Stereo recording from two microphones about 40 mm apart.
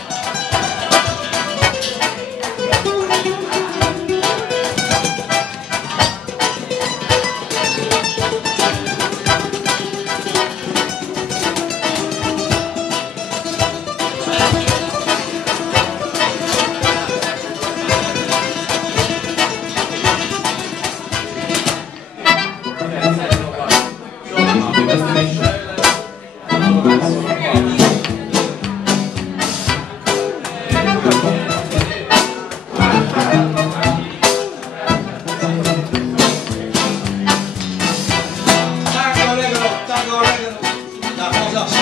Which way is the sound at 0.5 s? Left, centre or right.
Centre.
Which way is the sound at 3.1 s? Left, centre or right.
Centre.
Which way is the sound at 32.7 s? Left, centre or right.
Left.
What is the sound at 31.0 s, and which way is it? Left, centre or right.
Music, centre.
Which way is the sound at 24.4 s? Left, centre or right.
Centre.